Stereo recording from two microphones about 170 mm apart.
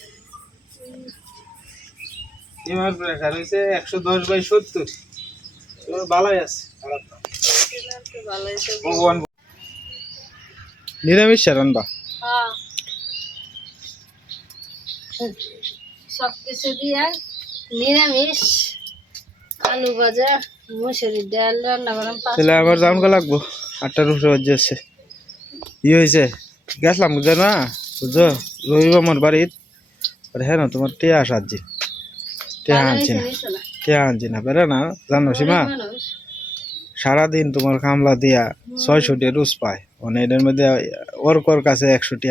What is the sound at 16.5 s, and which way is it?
Speech, 5° right (ahead or behind).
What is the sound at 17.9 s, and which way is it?
Speech, 15° right (ahead or behind).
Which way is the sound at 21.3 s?
30° right (ahead or behind).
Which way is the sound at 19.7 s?
40° right (ahead or behind).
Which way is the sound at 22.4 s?
5° left (ahead or behind).